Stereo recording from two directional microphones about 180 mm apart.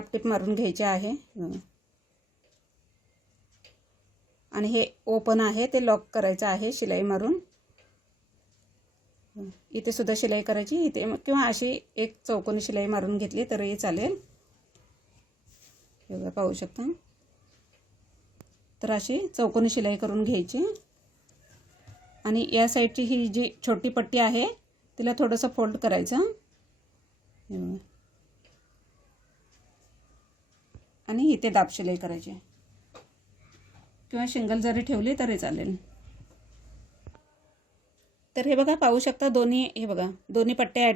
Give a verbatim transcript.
टीप मारून घ्यायचे आहे आणि हे ओपन आहे ते लॉक करायचं आहे शिलाई मारून. इथे सुद्धा शिलाई करायची, इथे किंवा अशी एक चौकोनी शिलाई मारून घेतली तरी चालेल. हे पाहू शकता. तर अशी चौकोनी शिलाई करून घ्यायची आणि या साईडची ही जी छोटी पट्टी आहे तिला थोडंसं फोल्ड करायचं आणि इथे दाब शिलाई करायची किंवा शिंगल जरी ठेवली तरी चालेल. तर हे बघा पाहू शकता दोन्ही हे बघा दोन्ही पट्ट्या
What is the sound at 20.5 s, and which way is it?
A woman's voice, 20° right (ahead or behind).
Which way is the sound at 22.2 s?
20° right (ahead or behind).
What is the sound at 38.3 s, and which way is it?
Speech, 40° right (ahead or behind).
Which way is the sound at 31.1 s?
25° right (ahead or behind).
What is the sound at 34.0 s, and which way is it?
A woman's voice, 30° right (ahead or behind).